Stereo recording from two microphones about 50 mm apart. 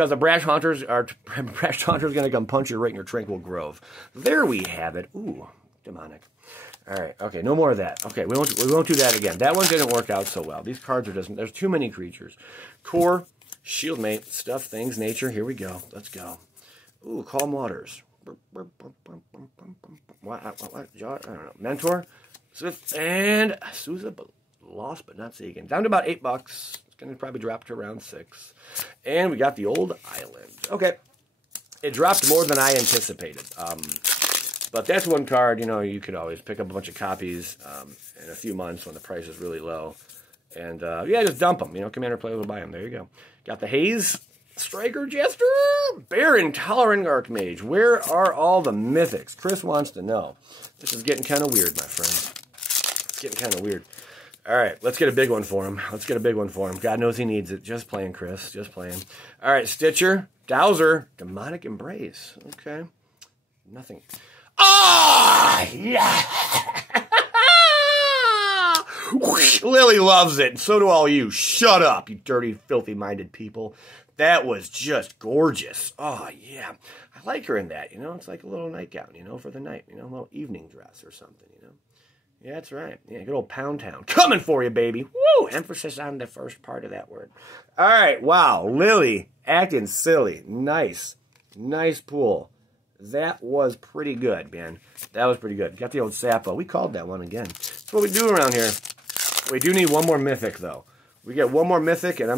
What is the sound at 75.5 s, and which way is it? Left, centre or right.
Speech, centre.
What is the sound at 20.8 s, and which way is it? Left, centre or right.
Speech, right.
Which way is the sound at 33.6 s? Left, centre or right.
Centre.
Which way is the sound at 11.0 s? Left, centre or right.
Right.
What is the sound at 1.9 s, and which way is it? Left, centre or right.
Speech, right.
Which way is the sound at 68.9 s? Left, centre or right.
Centre.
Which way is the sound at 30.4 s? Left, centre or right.
Right.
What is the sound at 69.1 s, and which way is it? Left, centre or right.
Speech, right.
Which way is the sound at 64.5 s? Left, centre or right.
Right.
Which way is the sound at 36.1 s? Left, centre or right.
Right.